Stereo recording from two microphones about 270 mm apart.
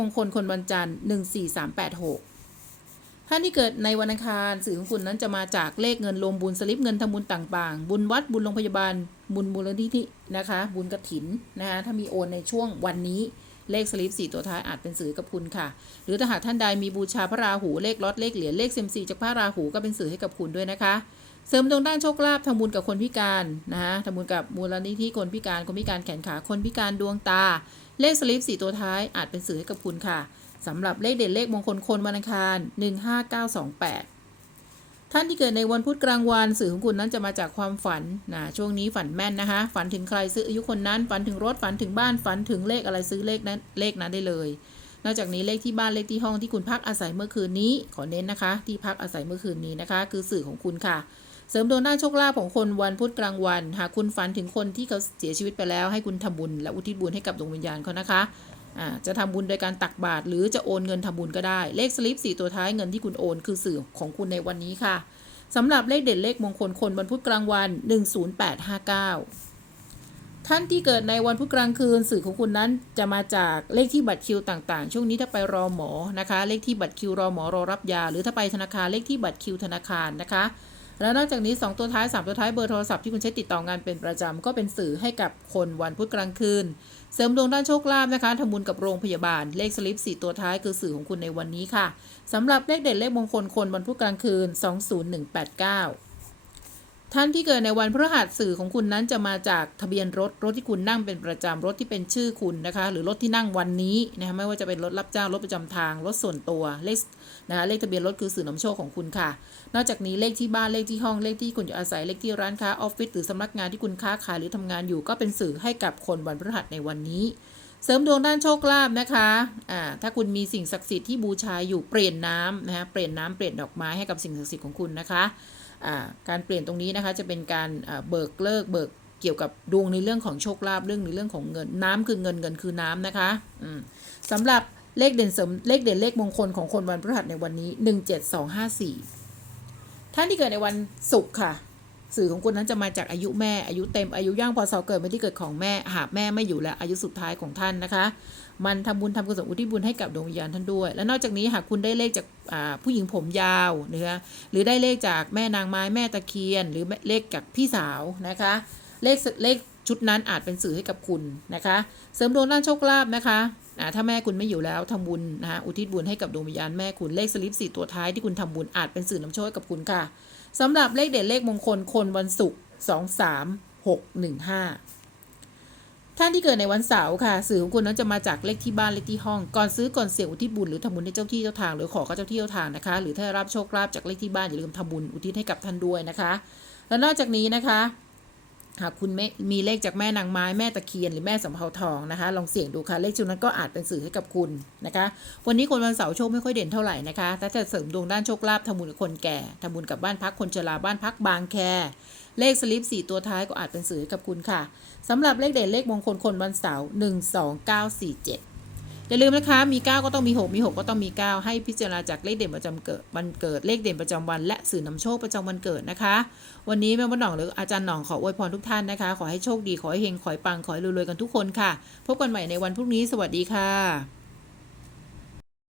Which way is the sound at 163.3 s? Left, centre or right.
Centre.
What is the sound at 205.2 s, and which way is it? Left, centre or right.
A woman's voice, centre.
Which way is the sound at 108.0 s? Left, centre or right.
Centre.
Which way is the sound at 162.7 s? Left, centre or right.
Centre.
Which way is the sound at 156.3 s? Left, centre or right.
Centre.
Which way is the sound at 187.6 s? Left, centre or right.
Centre.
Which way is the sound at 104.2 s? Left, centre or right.
Centre.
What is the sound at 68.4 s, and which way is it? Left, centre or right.
A woman's voice, centre.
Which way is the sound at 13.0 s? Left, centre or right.
Centre.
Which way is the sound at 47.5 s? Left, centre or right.
Centre.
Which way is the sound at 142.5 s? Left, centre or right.
Centre.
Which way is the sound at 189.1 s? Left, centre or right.
Centre.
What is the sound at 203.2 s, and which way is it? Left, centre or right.
Speech, centre.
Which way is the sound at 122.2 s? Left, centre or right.
Centre.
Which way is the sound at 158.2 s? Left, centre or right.
Centre.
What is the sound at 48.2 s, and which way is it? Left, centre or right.
Speech, centre.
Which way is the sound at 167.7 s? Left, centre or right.
Centre.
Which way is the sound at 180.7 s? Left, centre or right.
Centre.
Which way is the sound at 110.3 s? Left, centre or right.
Centre.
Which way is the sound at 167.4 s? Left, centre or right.
Centre.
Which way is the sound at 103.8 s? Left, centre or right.
Centre.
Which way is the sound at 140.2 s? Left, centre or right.
Centre.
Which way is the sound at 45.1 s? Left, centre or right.
Centre.